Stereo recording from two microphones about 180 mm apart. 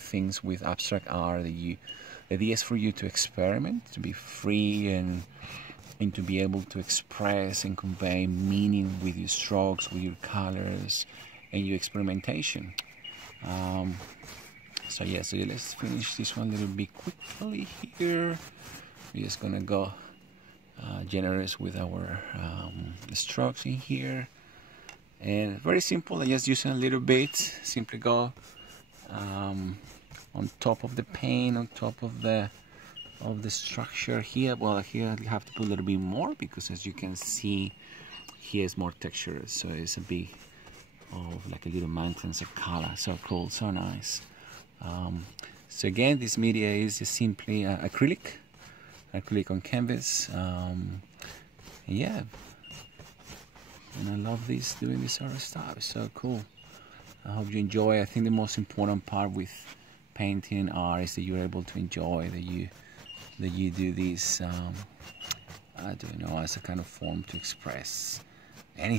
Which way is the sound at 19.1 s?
50° right (ahead or behind).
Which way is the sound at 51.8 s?
55° right (ahead or behind).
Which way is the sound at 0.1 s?
55° right (ahead or behind).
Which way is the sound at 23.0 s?
50° right (ahead or behind).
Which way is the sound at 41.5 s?
40° right (ahead or behind).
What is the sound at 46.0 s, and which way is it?
Speech, 50° right (ahead or behind).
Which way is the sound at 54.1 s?
50° right (ahead or behind).